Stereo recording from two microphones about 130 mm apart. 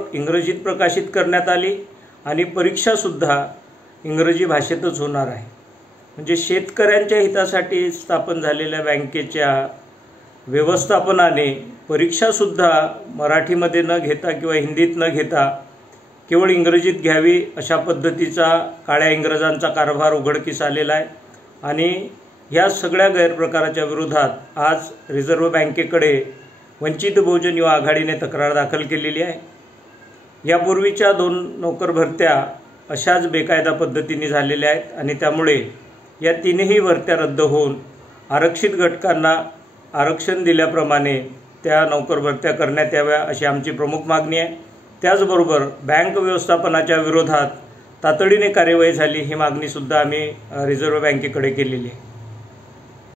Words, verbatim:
इंग्रजीत प्रकाशित करण्यात आली आणि परीक्षासुद्धा इंग्रजी भाषेतच होणार आहे। म्हणजे शेतकऱ्यांच्या हितासाठी स्थापन झालेल्या बँकेच्या व्यवस्थापनाने परीक्षासुद्धा मराठीमध्ये न घेता किंवा हिंदीत न घेता केवळ इंग्रजीत घ्यावी अशा पद्धतीचा काळ्या इंग्रजांचा कारभार उघडकीस आलेला आहे आणि या सगळ्या गैरप्रकाराच्या विरोधात आज रिझर्व्ह बँकेकडे वंचित बहुजन युवा आघाडीने तक्रार दाखल केलेली आहे। यापूर्वीच्या दोन नोकर भरत्या अशाच बेकायदा पद्धतीने झालेल्या आहेत आणि त्यामुळे या तीनही भरत्या रद्द होऊन आरक्षित घटकांना आरक्षण दिल्याप्रमाणे त्या नोकर भरत्या करण्यात याव्या अशी आमची प्रमुख मागणी आहे। त्याचबरोबर बँक व्यवस्थापनाच्या विरोधात तातडीने कार्यवाही झाली ही मागणीसुद्धा आम्ही रिझर्व्ह बँकेकडे केलेली आहे।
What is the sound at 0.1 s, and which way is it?
A man's voice, 15° left (ahead or behind).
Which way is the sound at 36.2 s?
15° left (ahead or behind).